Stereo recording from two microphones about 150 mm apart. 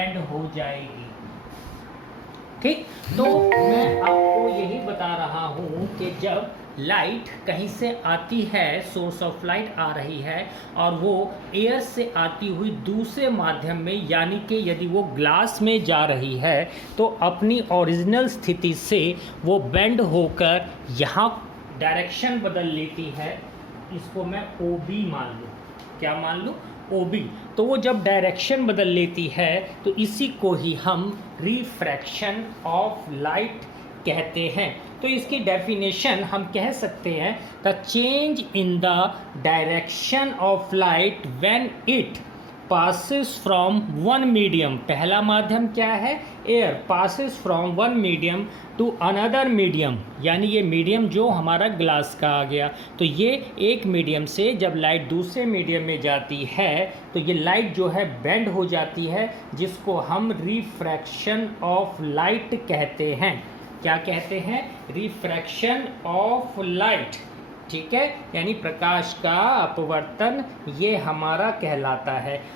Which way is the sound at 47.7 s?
40° right (ahead or behind).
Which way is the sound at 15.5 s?
40° right (ahead or behind).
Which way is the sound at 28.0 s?
35° left (ahead or behind).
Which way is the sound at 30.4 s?
25° right (ahead or behind).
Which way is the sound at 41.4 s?
45° right (ahead or behind).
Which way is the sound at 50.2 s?
50° right (ahead or behind).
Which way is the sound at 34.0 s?
45° right (ahead or behind).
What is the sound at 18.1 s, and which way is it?
Speech, 20° left (ahead or behind).